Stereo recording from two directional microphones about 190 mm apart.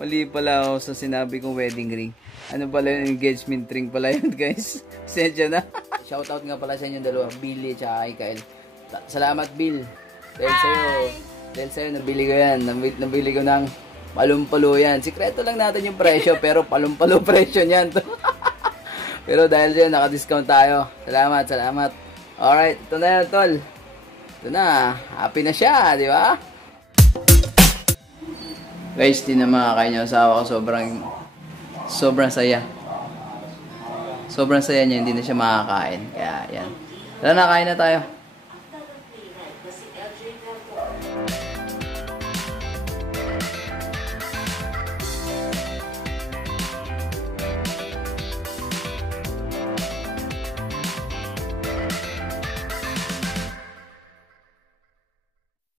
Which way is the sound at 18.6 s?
20° left (ahead or behind).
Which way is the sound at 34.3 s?
Centre (ahead or behind).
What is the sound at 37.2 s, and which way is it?
Speech, 5° left (ahead or behind).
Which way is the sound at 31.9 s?
Centre (ahead or behind).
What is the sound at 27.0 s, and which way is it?
Music, centre (ahead or behind).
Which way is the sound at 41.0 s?
Centre (ahead or behind).